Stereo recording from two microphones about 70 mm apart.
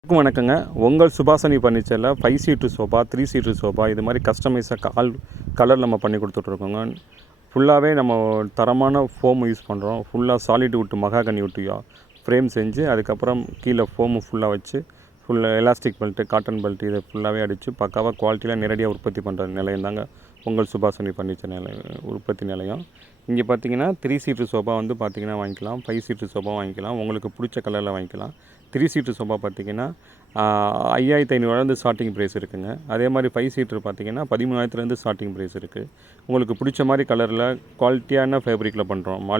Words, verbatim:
வணக்கங்க. உங்கள் சுபாஷினி ஃபர்னிச்சரில் ஃபைவ் சீட்டு sofa, three சீட்டு sofa இது மாதிரி கஸ்டமைஸாக கால் கலர் நம்ம பண்ணி கொடுத்துட்ருக்கோங்க. ஃபுல்லாகவே நம்ம தரமான ஃபோம் யூஸ் பண்ணுறோம். ஃபுல்லாக சாலிட் விட்டு மகாகனி விட்டு ஃப்ரேம் செஞ்சு அதுக்கப்புறம் கீழே ஃபோமு ஃபுல்லாக வச்சு ஃபுல்லாக எலாஸ்டிக் பெல்ட்டு, காட்டன் பெல்ட்டு இதை ஃபுல்லாகவே அடித்து பக்காவாக குவாலிட்டியில் நேரடியாக உற்பத்தி பண்ணுற நிலையம் தாங்க உங்கள் சுபாஷினி ஃபர்னிச்சர் நிலையம் உற்பத்தி நிலையம். இங்கே பார்த்தீங்கன்னா த்ரீ சீட்டு சோஃபா வந்து பார்த்திங்கன்னா வாங்கிக்கலாம், ஃபைவ் சீட்டு சோஃபா வாங்கிக்கலாம், உங்களுக்கு பிடிச்ச கலரில் வாங்கிக்கலாம். த்ரீ சீட்டு சோஃபா பார்த்திங்கன்னா ஐயாயிரத்தி ஐநூறுலேருந்து ஸ்டார்டிங் ப்ரைஸ் இருக்குங்க. அதே மாதிரி ஃபைவ் சீட்டர் பார்த்திங்கன்னா பதிமூணாயிரத்துலேருந்து ஸ்டார்டிங் ப்ரைஸ் இருக்குது. உங்களுக்கு பிடிச்ச மாதிரி கலரில் குவாலிட்டியான ஃபேப்ரிக்கில் பண்ணுறோம்.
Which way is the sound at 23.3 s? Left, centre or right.
Right.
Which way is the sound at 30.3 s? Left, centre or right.
Right.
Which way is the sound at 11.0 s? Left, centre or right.
Right.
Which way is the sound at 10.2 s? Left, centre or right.
Right.